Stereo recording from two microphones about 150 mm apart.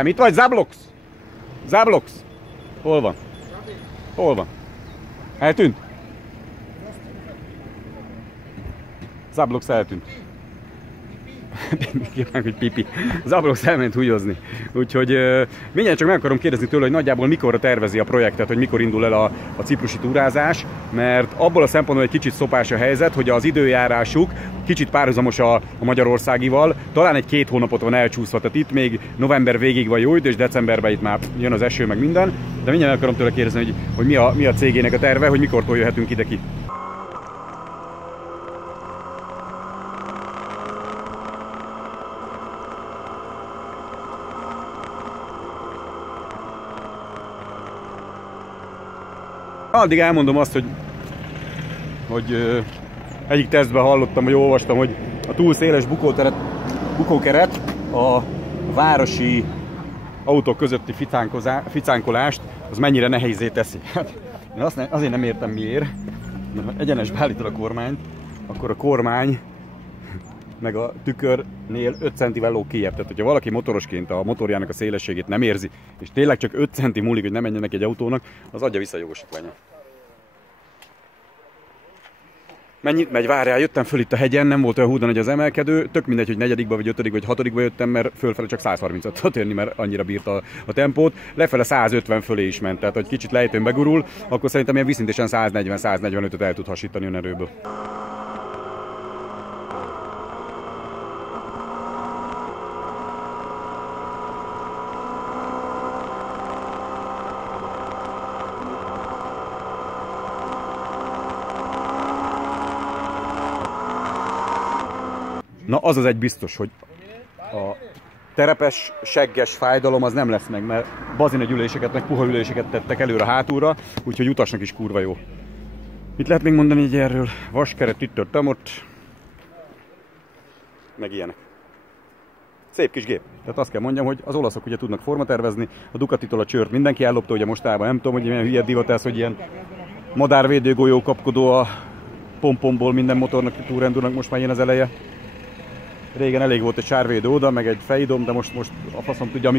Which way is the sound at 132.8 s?
15° left (ahead or behind).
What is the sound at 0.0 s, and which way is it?
Speech, centre (ahead or behind).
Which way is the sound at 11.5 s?
Centre (ahead or behind).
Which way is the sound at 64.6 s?
5° right (ahead or behind).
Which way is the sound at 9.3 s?
Centre (ahead or behind).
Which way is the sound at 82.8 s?
5° left (ahead or behind).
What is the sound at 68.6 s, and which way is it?
Speech, 15° left (ahead or behind).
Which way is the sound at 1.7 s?
5° left (ahead or behind).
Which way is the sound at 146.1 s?
5° left (ahead or behind).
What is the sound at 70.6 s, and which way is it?
Speech, 20° left (ahead or behind).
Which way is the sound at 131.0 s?
15° left (ahead or behind).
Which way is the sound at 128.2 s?
5° left (ahead or behind).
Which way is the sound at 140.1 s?
15° left (ahead or behind).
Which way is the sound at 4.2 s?
Centre (ahead or behind).